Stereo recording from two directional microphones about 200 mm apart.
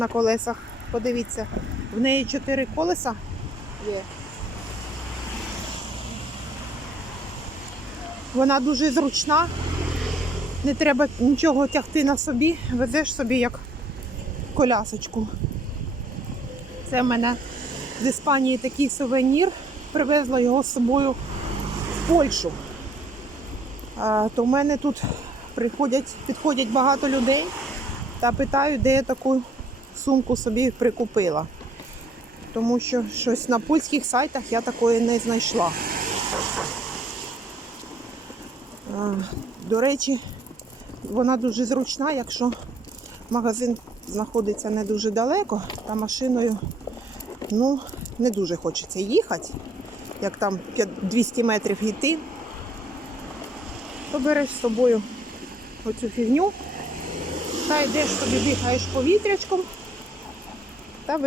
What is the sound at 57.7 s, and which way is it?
Speech, 10° right (ahead or behind).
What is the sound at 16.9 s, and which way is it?
Speech, 15° right (ahead or behind).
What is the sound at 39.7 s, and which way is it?
Speech, 20° right (ahead or behind).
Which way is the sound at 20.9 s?
20° right (ahead or behind).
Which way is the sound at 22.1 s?
20° right (ahead or behind).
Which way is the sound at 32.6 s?
15° right (ahead or behind).